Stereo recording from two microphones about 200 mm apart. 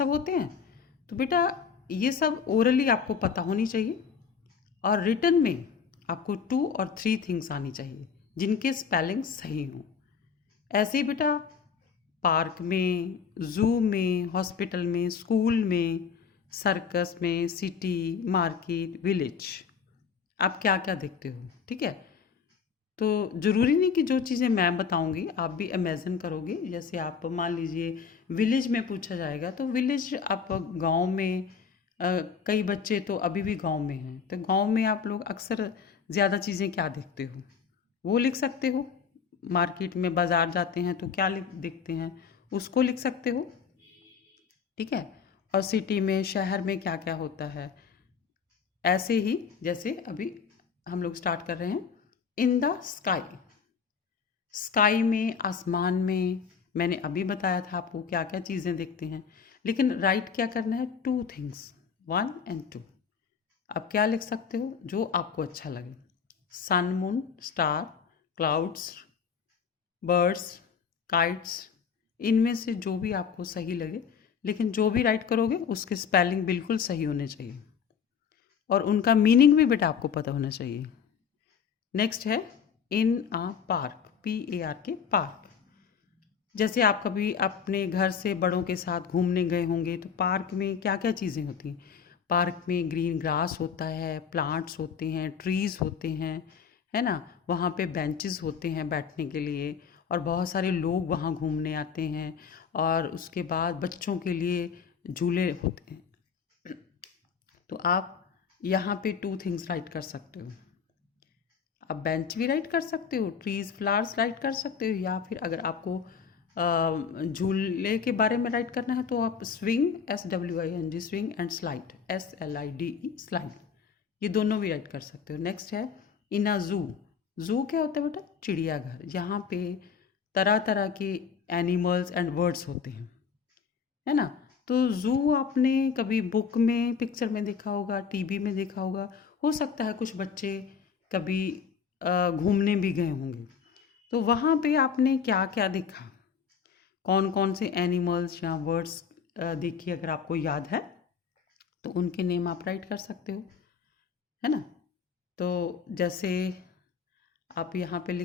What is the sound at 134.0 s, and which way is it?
A woman's voice, 50° left (ahead or behind).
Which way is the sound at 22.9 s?
45° left (ahead or behind).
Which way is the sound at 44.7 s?
50° left (ahead or behind).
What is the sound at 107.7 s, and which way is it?
A woman's voice, 45° left (ahead or behind).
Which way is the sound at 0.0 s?
45° left (ahead or behind).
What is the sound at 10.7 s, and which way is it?
Speech, 45° left (ahead or behind).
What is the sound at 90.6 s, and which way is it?
A woman's voice, 55° left (ahead or behind).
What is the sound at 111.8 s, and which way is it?
A woman's voice, 50° left (ahead or behind).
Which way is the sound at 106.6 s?
40° left (ahead or behind).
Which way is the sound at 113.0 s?
50° left (ahead or behind).